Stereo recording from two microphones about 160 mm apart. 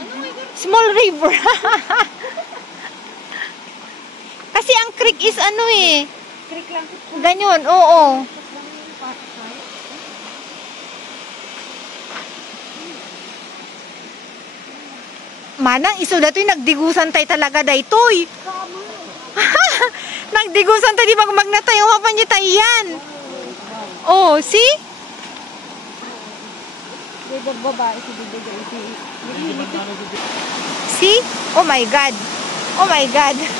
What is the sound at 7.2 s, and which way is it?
Speech, 25° right (ahead or behind).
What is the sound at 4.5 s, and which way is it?
Speech, 30° right (ahead or behind).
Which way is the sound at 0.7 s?
30° right (ahead or behind).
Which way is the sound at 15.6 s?
15° right (ahead or behind).